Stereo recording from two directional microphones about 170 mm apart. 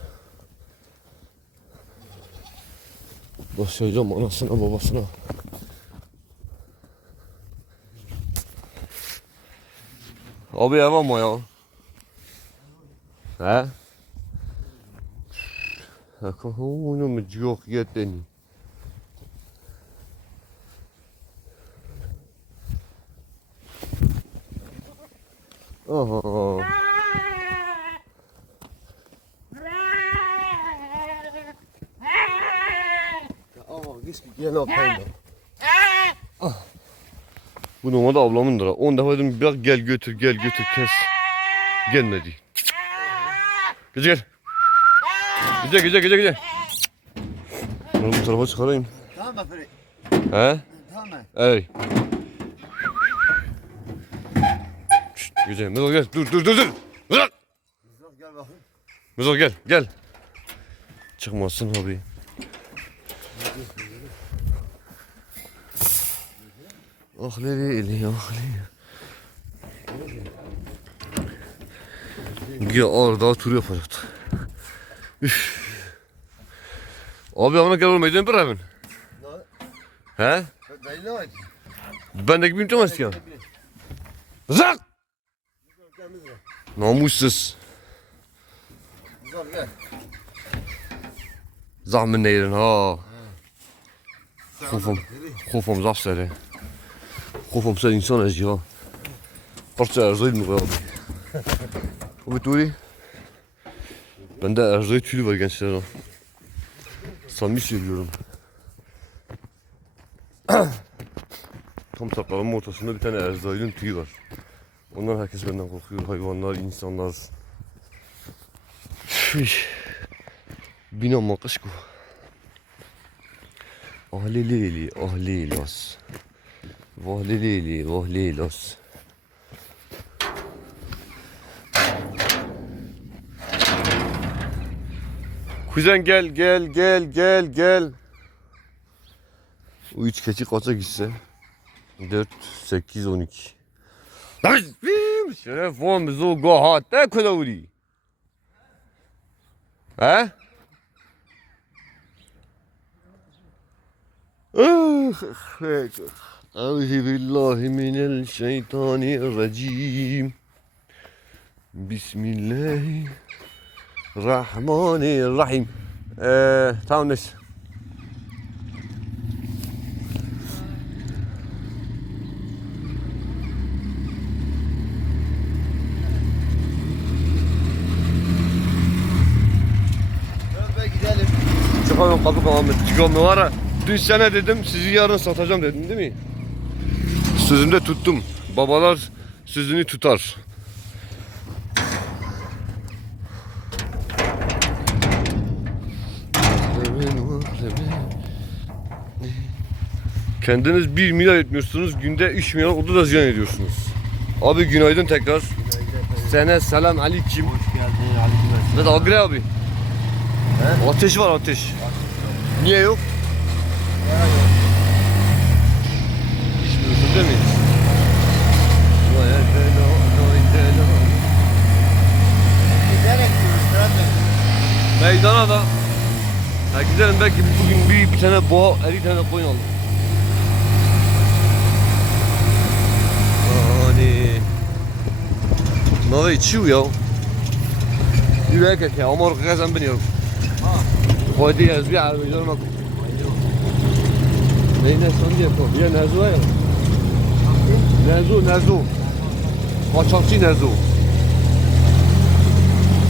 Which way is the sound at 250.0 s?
25° right (ahead or behind).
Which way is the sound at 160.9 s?
5° left (ahead or behind).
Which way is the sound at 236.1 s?
Centre (ahead or behind).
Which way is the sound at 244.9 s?
35° right (ahead or behind).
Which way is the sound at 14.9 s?
5° right (ahead or behind).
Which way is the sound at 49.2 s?
60° left (ahead or behind).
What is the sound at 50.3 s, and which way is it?
Speech, 10° left (ahead or behind).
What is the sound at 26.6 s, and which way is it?
Cat, 85° right.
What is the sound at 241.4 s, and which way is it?
Speech, 10° right (ahead or behind).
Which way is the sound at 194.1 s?
90° left.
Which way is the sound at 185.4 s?
20° right (ahead or behind).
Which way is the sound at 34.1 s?
20° left (ahead or behind).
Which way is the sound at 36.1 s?
30° right (ahead or behind).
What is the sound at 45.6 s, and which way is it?
Speech, 5° left (ahead or behind).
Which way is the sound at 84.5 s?
20° left (ahead or behind).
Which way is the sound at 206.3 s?
20° right (ahead or behind).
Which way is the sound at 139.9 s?
20° left (ahead or behind).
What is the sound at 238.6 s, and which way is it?
Speech, 35° right (ahead or behind).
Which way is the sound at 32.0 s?
60° right (ahead or behind).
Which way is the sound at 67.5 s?
20° left (ahead or behind).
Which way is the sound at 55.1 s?
5° left (ahead or behind).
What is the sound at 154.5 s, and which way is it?
Speech, 10° left (ahead or behind).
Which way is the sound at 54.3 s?
90° left.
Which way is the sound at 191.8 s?
90° left.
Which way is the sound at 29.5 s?
55° right (ahead or behind).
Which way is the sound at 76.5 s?
15° left (ahead or behind).